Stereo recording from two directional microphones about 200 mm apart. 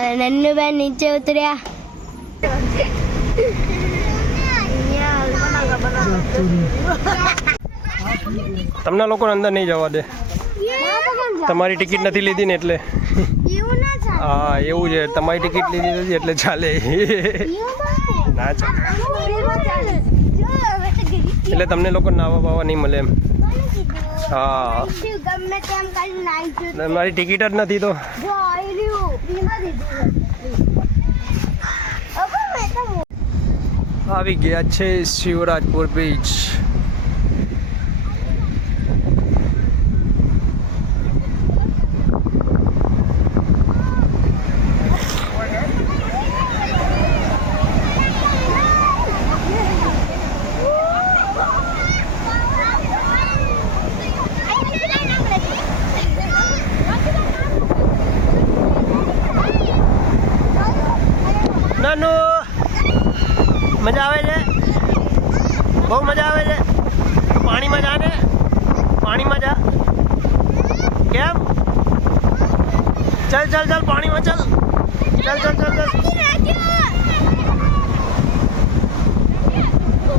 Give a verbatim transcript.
नन्नू बहन नीचे उतरिया તમને લોકોને અંદર નહીં જવા દે તમારી ટિકિટ નથી લીધી ને એટલે હા એવું છે તમારી ટિકિટ લીધી નથી એટલે ચાલે ના ચાલે એટલે તમને લોકો નાવા બાવા નહીં મળે એમ હા તમારી ટિકિટ જ નથી તો આવી ગયા છે શિવરાજપુર બીચ નાનું મજા આવે છે બહુ મજા આવે છે પાણીમાં જા ને પાણીમાં જા કેમ ચલ ચલ ચલ પાણીમાં ચલ ચલ ચલ ચલ ચલ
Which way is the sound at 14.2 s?
5° left (ahead or behind).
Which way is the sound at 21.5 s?
5° left (ahead or behind).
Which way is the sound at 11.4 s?
5° left (ahead or behind).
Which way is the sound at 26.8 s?
10° left (ahead or behind).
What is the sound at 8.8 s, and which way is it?
Speech, centre (ahead or behind).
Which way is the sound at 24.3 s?
5° left (ahead or behind).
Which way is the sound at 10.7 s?
50° left (ahead or behind).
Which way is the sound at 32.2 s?
10° right (ahead or behind).